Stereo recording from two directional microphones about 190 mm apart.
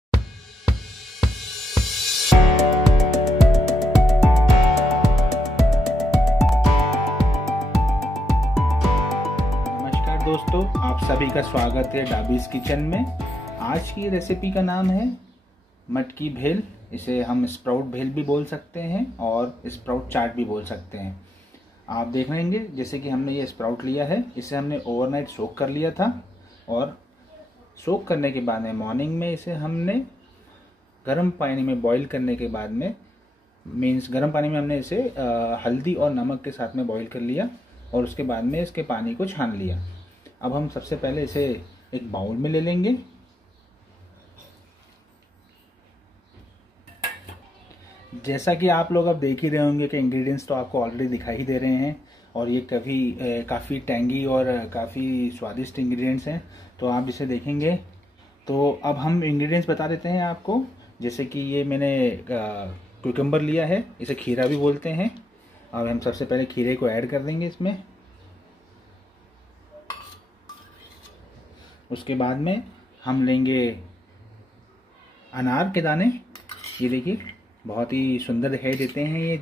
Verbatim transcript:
दोस्तों, आप सभी का स्वागत है डाबीज किचन में। आज की रेसिपी का नाम है मटकी भेल। इसे हम स्प्राउट भेल भी बोल सकते हैं और स्प्राउट चाट भी बोल सकते हैं। आप देख लेंगे जैसे कि हमने ये स्प्राउट लिया है, इसे हमने ओवरनाइट सोक कर लिया था और सोक करने के बाद में मॉर्निंग में इसे हमने गर्म पानी में बॉईल करने के बाद में मीन्स गर्म पानी में हमने इसे आ, हल्दी और नमक के साथ में बॉईल कर लिया और उसके बाद में इसके पानी को छान लिया। अब हम सबसे पहले इसे एक बाउल में ले लेंगे। जैसा कि आप लोग अब देख ही रहे होंगे कि इंग्रेडिएंट्स तो आपको ऑलरेडी दिखाई ही दे रहे हैं और ये काफ़ी काफ़ी टैंगी और काफ़ी स्वादिष्ट इंग्रेडिएंट्स हैं, तो आप इसे देखेंगे। तो अब हम इंग्रेडिएंट्स बता देते हैं आपको। जैसे कि ये मैंने क्यूकम्बर लिया है, इसे खीरा भी बोलते हैं। अब हम सबसे पहले खीरे को ऐड कर देंगे इसमें। उसके बाद में हम लेंगे अनार के दाने। ये देखिए बहुत ही सुंदर दिखाई देते हैं ये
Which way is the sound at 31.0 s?
10° left (ahead or behind).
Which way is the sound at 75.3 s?
15° left (ahead or behind).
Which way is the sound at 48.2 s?
15° left (ahead or behind).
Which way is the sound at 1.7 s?
Centre (ahead or behind).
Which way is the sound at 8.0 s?
Centre (ahead or behind).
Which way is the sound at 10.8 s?
15° left (ahead or behind).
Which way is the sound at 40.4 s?
15° left (ahead or behind).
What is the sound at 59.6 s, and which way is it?
Speech, 20° left (ahead or behind).